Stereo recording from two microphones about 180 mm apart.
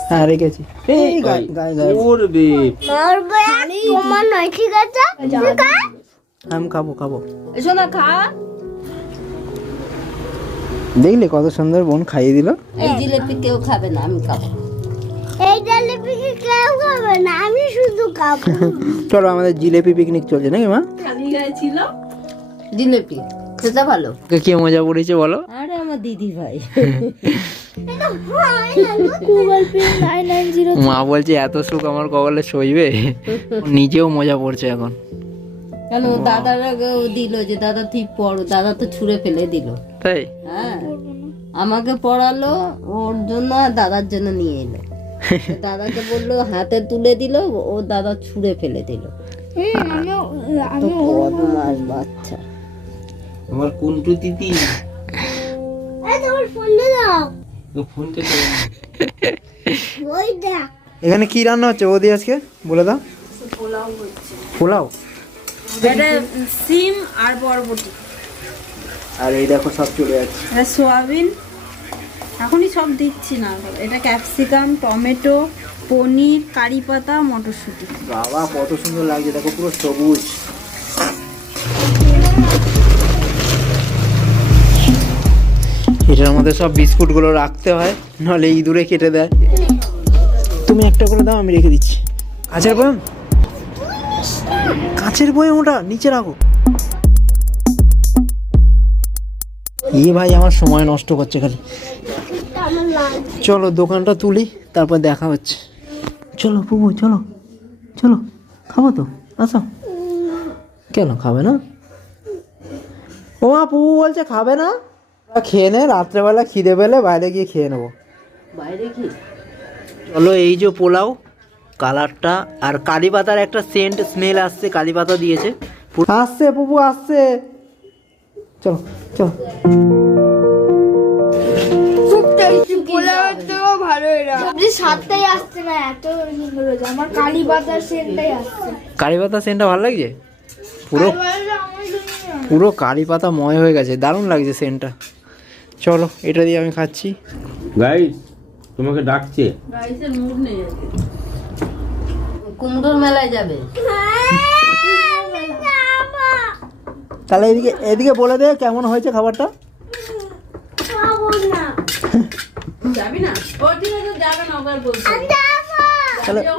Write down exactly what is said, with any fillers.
হ্যাঁ রেখেছি। এই গায় গায় গায় পড়বে পড়বে তোমার নয় ঠিক আছে ঠিক আছে আমি খাবো খাবো এসো না খা। দেখলে কত সুন্দর বোন খাইয়ে দিল। এই জিলিপি কেউ খাবে না আমি খাবো। এই জিলিপি কেউ খাবে না আমি শুধু খাবো। চলো আমাদের জিলিপি পিকনিক চলছে নাকি মা? খালি গায়ে ছিল জিলিপি সেটা ভালো। কে মজা পড়েছে বলো? আরে আমার দিদি ভাই। মা বলছে এত সুখ আমার কপালে সইবে। নিজেও মজা পড়ছে এখন। কেন দাদারা দিল যে দাদা ঠিক পড়ো, দাদা তো ছুঁড়ে ফেলে দিল। তাই হ্যাঁ আমাকে পড়ালো ওর জন্য আর দাদার জন্য নিয়ে এলো। দাদাকে বললো হাতে তুলে দিল ও দাদা ছুঁড়ে ফেলে দিল। বাচ্চা আমার কুন্টু দিদি এখানে কি রান্না হচ্ছে বৌদি আজকে বলে দাও? পোলাও হচ্ছে। পোলাও এটা সিম আর বরবটি আর এই দেখো সব চলে যাচ্ছে। এটা সোয়াবিন এখনই সব দিচ্ছি না। এটা ক্যাপসিকাম টমেটো পনির কারি পাতা মটরশুঁটি। বাবা কত সুন্দর লাগছে দেখো পুরো সবুজ। এটার মধ্যে সব বিস্কুট গুলো রাখতে হয় নাহলে ইঁদুরে কেটে দেয়। তুমি একটা করে দাও আমি রেখে দিচ্ছি। কাঁচের বয়ম কাঁচের বয়ম ওটা নিচে রাখো। এ ভাই আমার সময় নষ্ট করছে খালি। চলো দোকানটা তুলি তারপর দেখা হচ্ছে। চলো পুবু চলো চলো খাবো তো আসো। কেন খাবে না? ও মা পুবু বলছে খাবে না। খেয়ে নে রাত্রেবেলা খিদে পেলে বাইরে গিয়ে খেয়ে নেবো। বাইরে কি চলো। এই যে পোলাও কালারটা আর কারি পাতার একটা সেন্ট স্মেল আসছে। কারি পাতা দিয়েছে আসছে পুবু আসছে। চলো চলো। কারি পাতা সেন্টটা ভালো লাগছে পুরো পুরো কারি পাতা ময় হয়ে গেছে। দারুণ লাগছে সেন্টটা। চলো এটা দিয়ে আমি খাচ্ছি। গাইস তোমাকে ডাকছে। গাইসের মুড নেই আজকে। কুমড়োর মেলায় যাবে তাহলে এদিকে এদিকে বলে দে কেমন হয়েছে খাবারটা। খাবো না। যাবি না? ও ঠিক আছে যাবে না ওকে বলছি। তাহলে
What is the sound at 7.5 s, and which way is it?
A woman's voice, 35° left (ahead or behind).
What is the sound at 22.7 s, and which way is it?
A woman's voice, 25° left (ahead or behind).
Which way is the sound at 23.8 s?
25° left (ahead or behind).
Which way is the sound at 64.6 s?
25° left (ahead or behind).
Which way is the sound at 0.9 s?
25° left (ahead or behind).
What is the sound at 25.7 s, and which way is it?
Speech, 30° left (ahead or behind).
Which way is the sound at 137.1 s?
10° left (ahead or behind).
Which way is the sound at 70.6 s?
70° left (ahead or behind).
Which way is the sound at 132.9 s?
10° left (ahead or behind).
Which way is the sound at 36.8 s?
45° left (ahead or behind).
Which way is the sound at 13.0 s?
30° left (ahead or behind).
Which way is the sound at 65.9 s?
75° left (ahead or behind).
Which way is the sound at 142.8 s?
20° left (ahead or behind).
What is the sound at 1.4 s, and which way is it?
A woman's voice, 20° left (ahead or behind).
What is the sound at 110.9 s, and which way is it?
Speech, 30° left (ahead or behind).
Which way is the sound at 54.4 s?
20° left (ahead or behind).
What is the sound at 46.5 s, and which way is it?
Speech, 40° left (ahead or behind).